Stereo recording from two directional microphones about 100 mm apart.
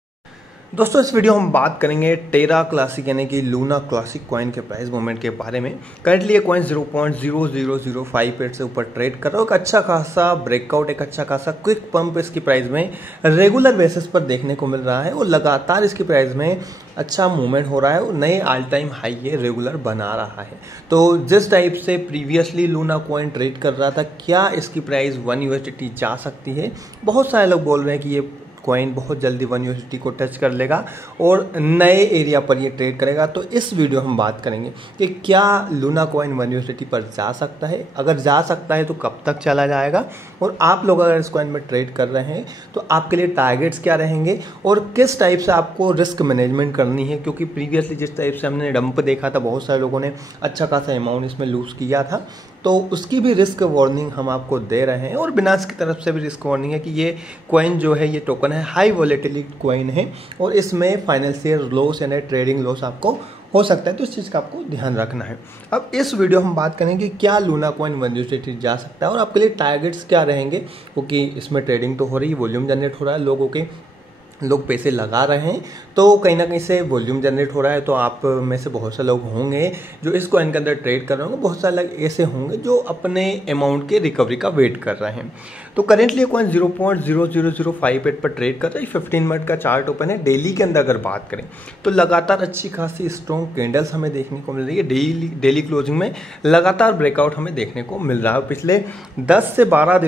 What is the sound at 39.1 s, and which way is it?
Speech, 5° right (ahead or behind).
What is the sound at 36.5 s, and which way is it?
Speech, 45° right (ahead or behind).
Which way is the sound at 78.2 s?
35° right (ahead or behind).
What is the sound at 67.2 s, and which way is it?
Speech, 45° right (ahead or behind).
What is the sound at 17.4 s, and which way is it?
Speech, 50° right (ahead or behind).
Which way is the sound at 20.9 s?
35° right (ahead or behind).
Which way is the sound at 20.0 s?
25° right (ahead or behind).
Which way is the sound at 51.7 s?
30° right (ahead or behind).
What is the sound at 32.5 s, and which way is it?
Speech, 45° right (ahead or behind).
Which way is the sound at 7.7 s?
25° right (ahead or behind).